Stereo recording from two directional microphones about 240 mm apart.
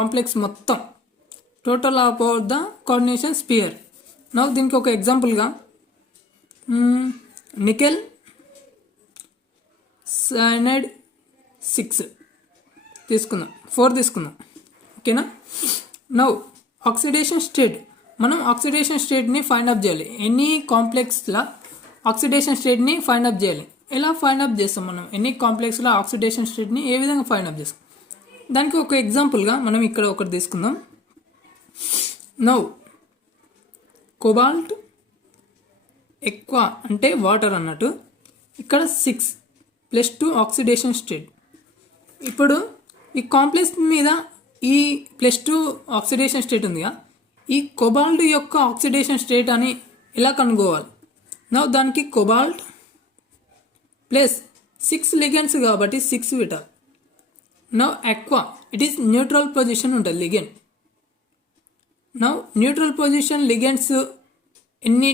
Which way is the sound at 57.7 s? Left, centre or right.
Left.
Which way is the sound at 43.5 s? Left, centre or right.
Left.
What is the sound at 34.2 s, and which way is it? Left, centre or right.
Speech, left.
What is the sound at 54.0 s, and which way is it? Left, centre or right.
A woman's voice, left.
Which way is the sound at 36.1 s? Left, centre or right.
Left.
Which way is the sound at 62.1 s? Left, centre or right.
Left.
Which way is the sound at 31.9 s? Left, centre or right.
Left.